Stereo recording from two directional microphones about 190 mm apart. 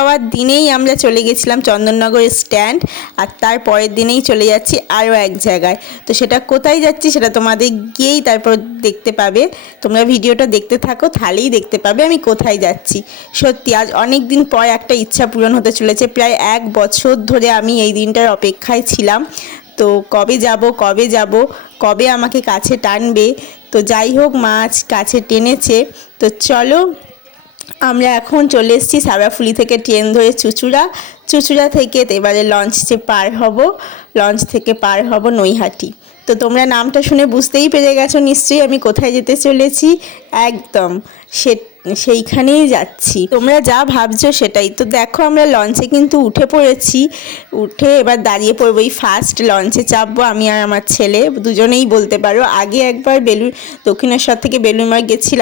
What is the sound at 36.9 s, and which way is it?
Speech, 40° left (ahead or behind).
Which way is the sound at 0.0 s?
50° left (ahead or behind).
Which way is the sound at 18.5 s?
45° left (ahead or behind).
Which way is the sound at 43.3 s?
55° left (ahead or behind).